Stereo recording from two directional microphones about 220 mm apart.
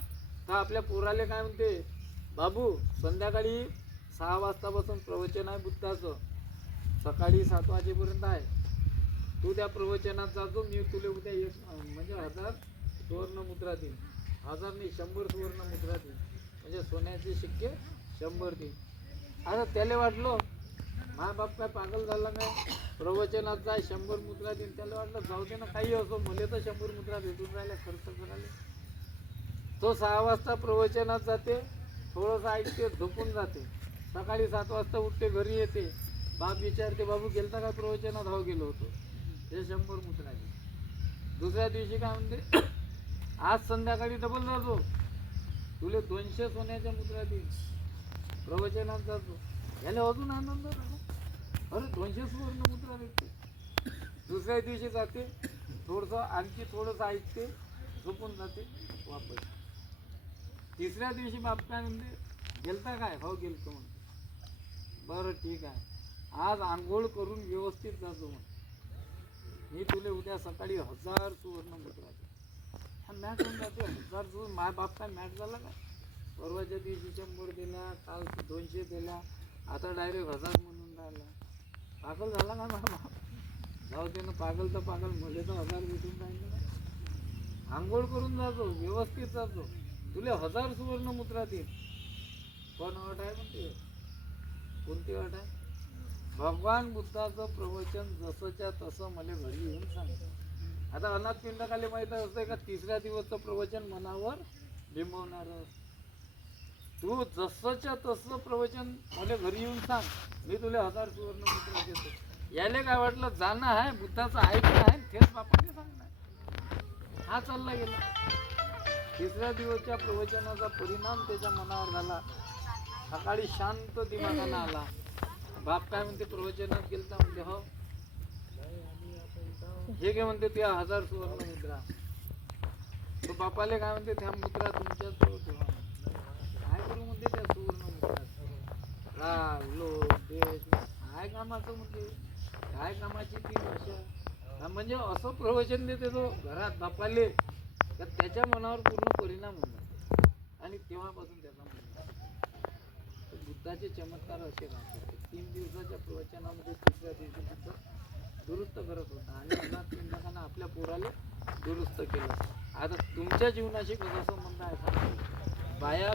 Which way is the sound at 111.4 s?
35° right (ahead or behind).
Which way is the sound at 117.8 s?
35° left (ahead or behind).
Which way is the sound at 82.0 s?
10° left (ahead or behind).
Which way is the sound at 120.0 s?
40° left (ahead or behind).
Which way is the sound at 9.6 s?
10° left (ahead or behind).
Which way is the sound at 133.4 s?
5° left (ahead or behind).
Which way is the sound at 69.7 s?
10° left (ahead or behind).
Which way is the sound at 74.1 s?
10° left (ahead or behind).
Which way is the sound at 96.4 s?
5° left (ahead or behind).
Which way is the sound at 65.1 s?
10° left (ahead or behind).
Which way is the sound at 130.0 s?
5° left (ahead or behind).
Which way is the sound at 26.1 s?
10° left (ahead or behind).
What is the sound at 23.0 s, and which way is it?
Speech, 15° left (ahead or behind).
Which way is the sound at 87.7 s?
5° left (ahead or behind).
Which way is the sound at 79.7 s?
15° left (ahead or behind).